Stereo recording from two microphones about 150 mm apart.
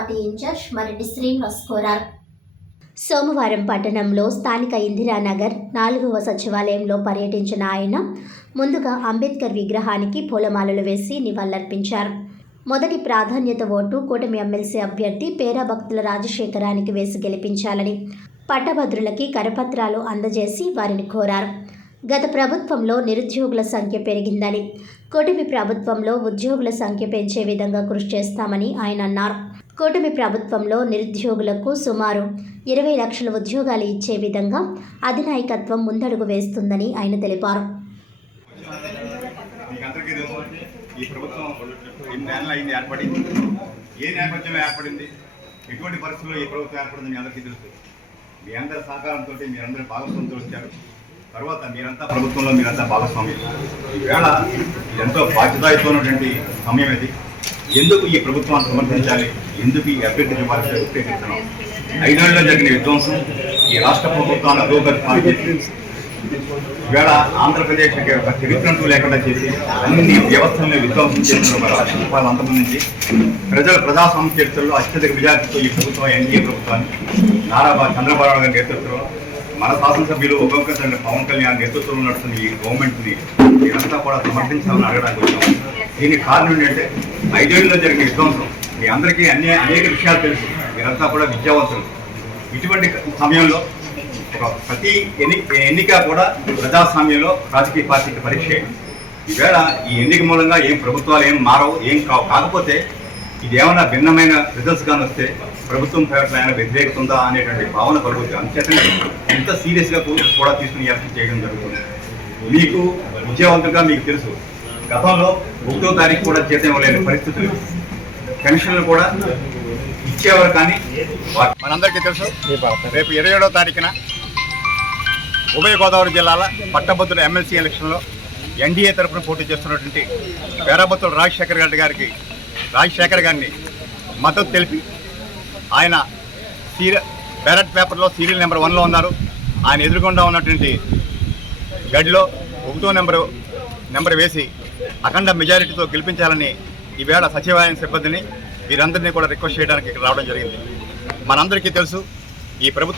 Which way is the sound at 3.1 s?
5° left (ahead or behind).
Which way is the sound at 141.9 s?
20° right (ahead or behind).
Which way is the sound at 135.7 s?
20° right (ahead or behind).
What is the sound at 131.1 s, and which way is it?
A man's voice, 20° right (ahead or behind).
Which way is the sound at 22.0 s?
10° left (ahead or behind).